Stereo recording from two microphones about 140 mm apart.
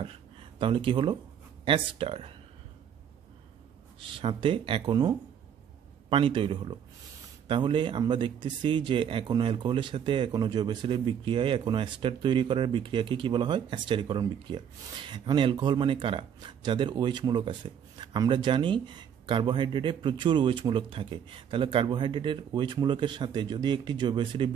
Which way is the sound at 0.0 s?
40° right (ahead or behind).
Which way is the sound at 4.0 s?
35° right (ahead or behind).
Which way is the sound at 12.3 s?
35° right (ahead or behind).